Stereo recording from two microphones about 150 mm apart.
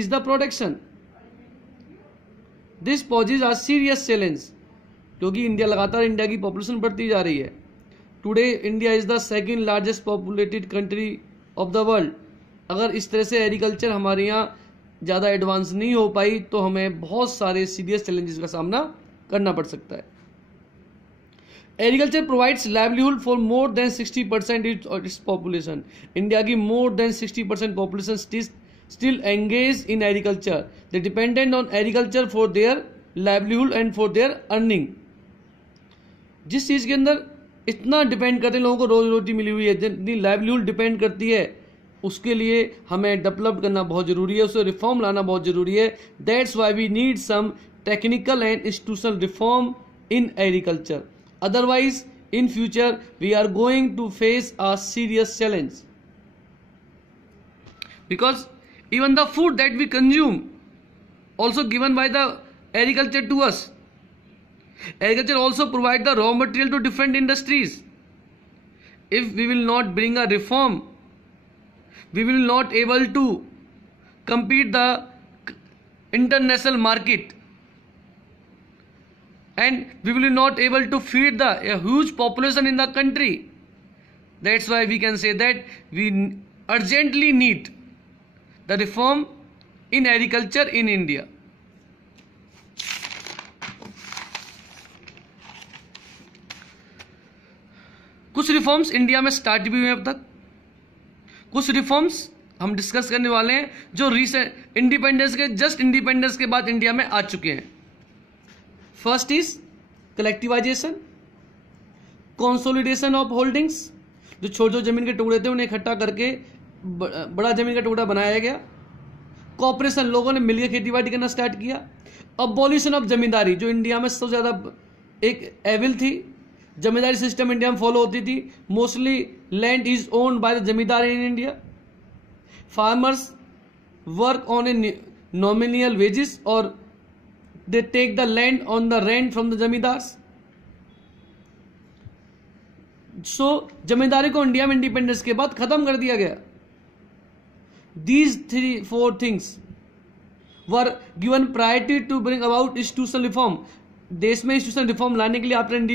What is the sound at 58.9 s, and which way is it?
A man's voice, 10° right (ahead or behind).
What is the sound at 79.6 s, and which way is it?
A man's voice, 10° right (ahead or behind).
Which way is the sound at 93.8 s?
15° left (ahead or behind).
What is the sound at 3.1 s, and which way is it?
Speech, 5° right (ahead or behind).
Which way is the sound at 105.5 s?
5° left (ahead or behind).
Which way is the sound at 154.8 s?
5° right (ahead or behind).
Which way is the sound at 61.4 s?
10° right (ahead or behind).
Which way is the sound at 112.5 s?
5° right (ahead or behind).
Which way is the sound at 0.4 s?
5° right (ahead or behind).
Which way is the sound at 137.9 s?
10° right (ahead or behind).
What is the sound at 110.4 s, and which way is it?
A woman's voice, 5° right (ahead or behind).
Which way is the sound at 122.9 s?
10° right (ahead or behind).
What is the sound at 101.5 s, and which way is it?
Speech, 10° right (ahead or behind).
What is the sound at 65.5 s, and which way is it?
A man's voice, 10° right (ahead or behind).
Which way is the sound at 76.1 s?
Centre (ahead or behind).